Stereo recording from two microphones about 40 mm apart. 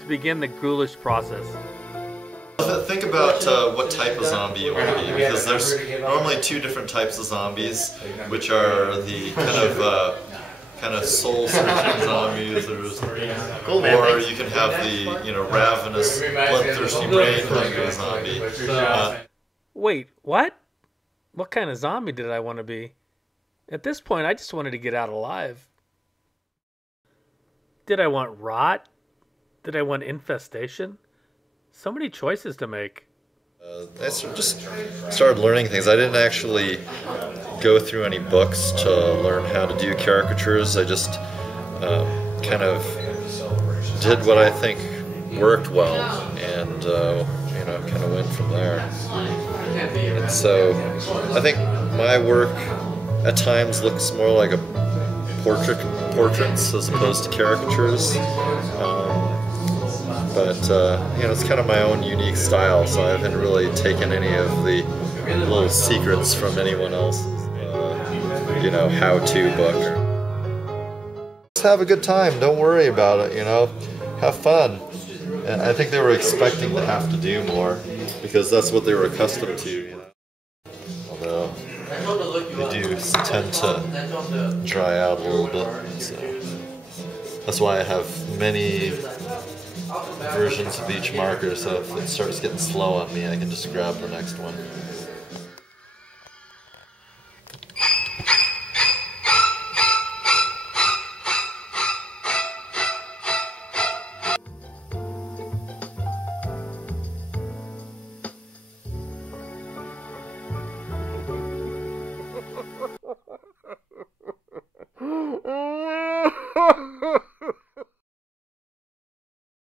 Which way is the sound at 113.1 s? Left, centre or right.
Right.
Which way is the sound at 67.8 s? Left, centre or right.
Centre.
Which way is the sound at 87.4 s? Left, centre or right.
Centre.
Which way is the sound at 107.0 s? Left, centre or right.
Left.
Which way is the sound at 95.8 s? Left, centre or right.
Left.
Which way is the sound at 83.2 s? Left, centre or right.
Centre.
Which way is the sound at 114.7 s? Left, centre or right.
Right.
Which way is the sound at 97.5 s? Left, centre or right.
Left.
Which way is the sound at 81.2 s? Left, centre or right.
Centre.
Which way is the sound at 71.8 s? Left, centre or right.
Centre.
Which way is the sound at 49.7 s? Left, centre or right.
Centre.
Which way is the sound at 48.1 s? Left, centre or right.
Centre.